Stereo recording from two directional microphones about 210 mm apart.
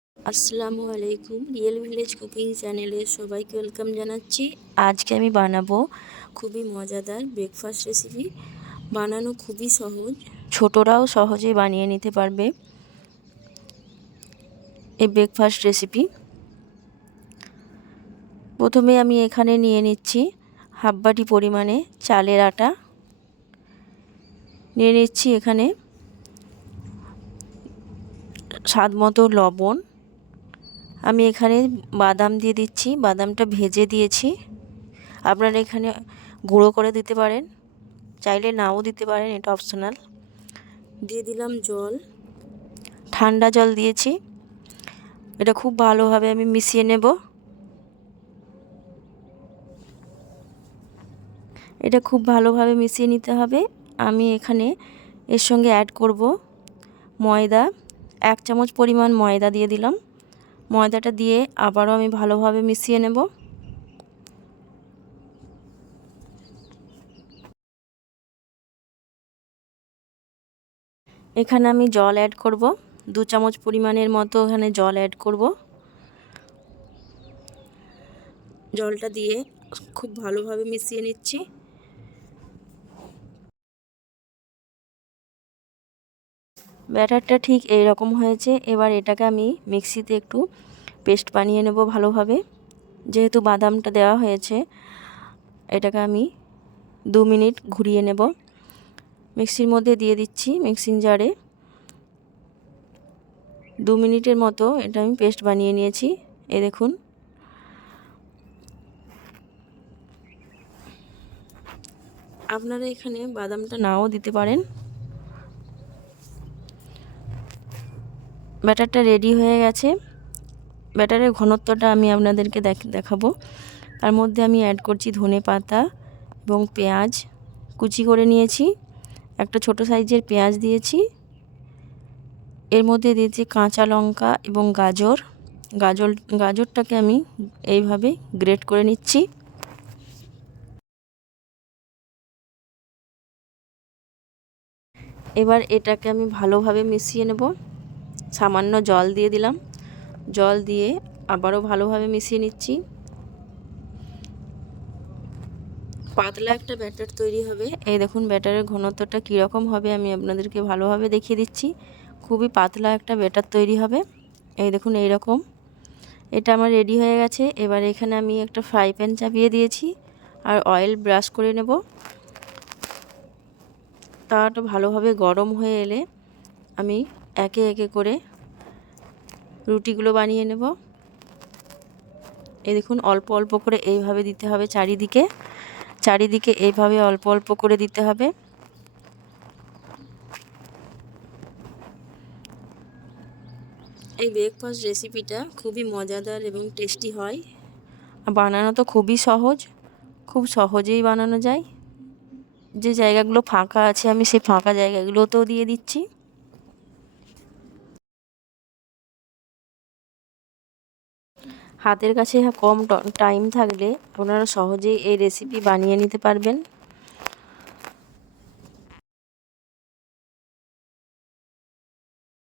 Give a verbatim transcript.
আসসালামু আলাইকুম, real village cooking চ্যানেলে সবাইকে ওয়েলকাম জানাচ্ছি। আজকে আমি বানাবো খুবই মজাদার ব্রেকফাস্ট রেসিপি। বানানো খুবই সহজ, ছোটরাও সহজে বানিয়ে নিতে পারবে এই ব্রেকফাস্ট রেসিপি। প্রথমে আমি এখানে নিয়ে নিচ্ছি হাফ বাটি পরিমাণে চালের আটা, নিয়ে নিচ্ছি এখানে স্বাদ মতো লবণ। আমি এখানে বাদাম দিয়ে দিচ্ছি, বাদামটা ভেজে দিয়েছি। আপনারা এখানে গুঁড়ো করে দিতে পারেন, চাইলে নাও দিতে পারেন, এটা অপশনাল। দিয়ে দিলাম জল, ঠান্ডা জল দিয়েছি। এটা খুব ভালোভাবে আমি মিশিয়ে নেব। এটা খুব ভালোভাবে মিশিয়ে নিতে হবে। আমি এখানে এর সঙ্গে অ্যাড করব ময়দা, এক চামচ পরিমাণ ময়দা দিয়ে দিলাম। ময়দাটা দিয়ে আবারও আমি ভালোভাবে মিশিয়ে নেব। এখানে আমি জল অ্যাড করব, দু চামচ পরিমাণের মতো এখানে জল অ্যাড করব। জলটা দিয়ে খুব ভালোভাবে মিশিয়ে নিচ্ছি। ব্যাটারটা ঠিক এই রকম হয়েছে। এবার এটাকে আমি মিক্সিতে একটু পেস্ট বানিয়ে নেব ভালোভাবে। যেহেতু বাদামটা দেওয়া হয়েছে, এটাকে আমি দু মিনিট ঘুরিয়ে নেব। মিক্সির মধ্যে দিয়ে দিচ্ছি মিক্সিং জারে। দু মিনিটের মতো এটা আমি পেস্ট বানিয়ে নিয়েছি। এই দেখুন, আপনারা এখানে বাদামটা নাও দিতে পারেন। ব্যাটারটা রেডি হয়ে গেছে। ব্যাটারের ঘনত্বটা আমি আপনাদেরকে দেখাবো। তার মধ্যে আমি অ্যাড করছি ধনে পাতা এবং পেঁয়াজ কুচি করে নিয়েছি। একটা ছোট সাইজের পেঁয়াজ দিয়েছি। এর মধ্যে দিয়েছি কাঁচা লঙ্কা এবং গাজর। গাজর গাজরটাকে আমি এইভাবে গ্রেট করে নিচ্ছি। এবার এটাকে আমি ভালোভাবে মিশিয়ে নেব। সামান্য জল দিয়ে দিলাম। জল দিয়ে আবারও ভালোভাবে মিশিয়ে নিচ্ছি। পাতলা একটা ব্যাটার তৈরি হবে। এই দেখুন ব্যাটারের ঘনত্বটা কীরকম হবে আমি আপনাদেরকে ভালোভাবে দেখিয়ে দিচ্ছি। খুবই পাতলা একটা ব্যাটার তৈরি হবে। এই দেখুন এই রকম। এটা আমার রেডি হয়ে গেছে। এবার এখানে আমি একটা ফ্রাই প্যান চাপিয়ে দিয়েছি আর অয়েল ব্রাশ করে নেব। তাওয়াটা ভালোভাবে গরম হয়ে এলে আমি একে একে করে রুটিগুলো বানিয়ে নেব। এই দেখুন অল্প অল্প করে এইভাবে দিতে হবে, চারিদিকে চারিদিকে এইভাবে অল্প অল্প করে দিতে হবে। এই ব্রেকফাস্ট রেসিপিটা খুবই মজাদার এবং টেস্টি হয়। বানানো তো খুবই সহজ, খুব সহজেই বানানো যায়। যে জায়গাগুলো ফাঁকা আছে আমি সেই ফাঁকা জায়গাগুলোতেও দিয়ে দিচ্ছি। হাতের কাছে কম টাইম থাকলে আপনারা সহজেই এই রেসিপি বানিয়ে নিতে পারবেন।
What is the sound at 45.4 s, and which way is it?
A woman's voice, 60° right (ahead or behind).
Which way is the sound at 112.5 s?
Centre (ahead or behind).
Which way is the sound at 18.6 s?
60° right (ahead or behind).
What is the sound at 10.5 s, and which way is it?
Speech, 60° right (ahead or behind).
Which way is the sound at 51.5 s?
55° right (ahead or behind).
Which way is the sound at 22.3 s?
60° right (ahead or behind).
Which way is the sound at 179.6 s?
55° right (ahead or behind).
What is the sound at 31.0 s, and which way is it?
A woman's voice, 60° right (ahead or behind).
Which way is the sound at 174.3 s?
50° right (ahead or behind).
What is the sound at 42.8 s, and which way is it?
A woman's voice, 60° right (ahead or behind).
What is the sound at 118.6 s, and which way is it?
Speech, 60° right (ahead or behind).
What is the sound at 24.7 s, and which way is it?
Speech, 60° right (ahead or behind).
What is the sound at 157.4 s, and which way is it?
Speech, 60° right (ahead or behind).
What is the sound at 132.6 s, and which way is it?
Speech, 55° right (ahead or behind).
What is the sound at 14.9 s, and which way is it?
Speech, 60° right (ahead or behind).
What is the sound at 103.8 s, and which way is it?
A woman's voice, 55° right (ahead or behind).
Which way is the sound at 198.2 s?
55° right (ahead or behind).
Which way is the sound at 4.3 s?
60° right (ahead or behind).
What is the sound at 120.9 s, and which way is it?
Speech, 60° right (ahead or behind).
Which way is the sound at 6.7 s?
Centre (ahead or behind).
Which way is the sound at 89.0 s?
60° right (ahead or behind).